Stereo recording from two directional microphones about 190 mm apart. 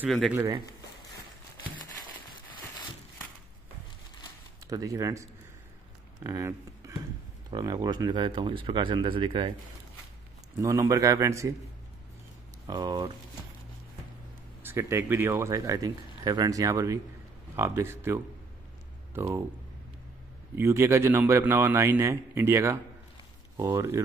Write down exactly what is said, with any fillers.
भी हम देख लेते हैं। तो देखिए फ्रेंड्स, थोड़ा मैं आपको रोशनी दिखा देता हूँ। इस प्रकार से अंदर से दिख रहा है। नौ नंबर का है फ्रेंड्स ये, और इसके टैग भी दिया होगा शायद, आई थिंक है फ्रेंड्स। यहाँ पर भी आप देख सकते हो। तो यूके का जो नंबर अपना हुआ नाइन है इंडिया का, और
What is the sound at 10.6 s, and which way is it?
A man's voice, 15° right (ahead or behind).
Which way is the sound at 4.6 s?
20° right (ahead or behind).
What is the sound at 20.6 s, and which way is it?
Speech, 15° right (ahead or behind).